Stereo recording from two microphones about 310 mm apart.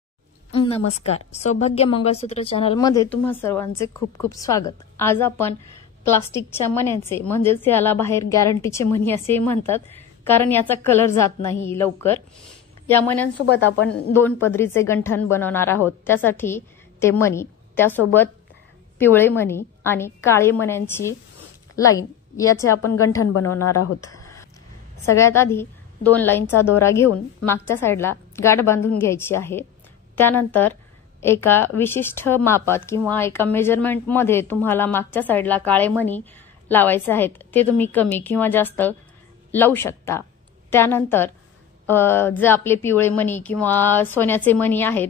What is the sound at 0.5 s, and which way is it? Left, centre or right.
A woman's voice, centre.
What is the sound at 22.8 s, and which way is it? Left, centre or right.
A woman's voice, left.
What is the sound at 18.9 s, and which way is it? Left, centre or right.
A woman's voice, centre.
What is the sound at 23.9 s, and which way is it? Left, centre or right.
A woman's voice, centre.